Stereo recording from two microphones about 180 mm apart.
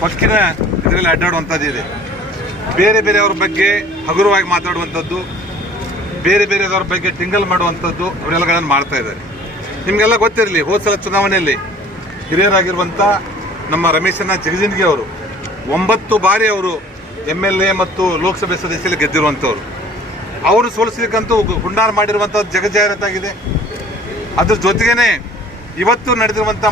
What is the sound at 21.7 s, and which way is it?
Speech, 15° left (ahead or behind).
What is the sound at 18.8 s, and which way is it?
Speech, 15° left (ahead or behind).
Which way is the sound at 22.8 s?
20° left (ahead or behind).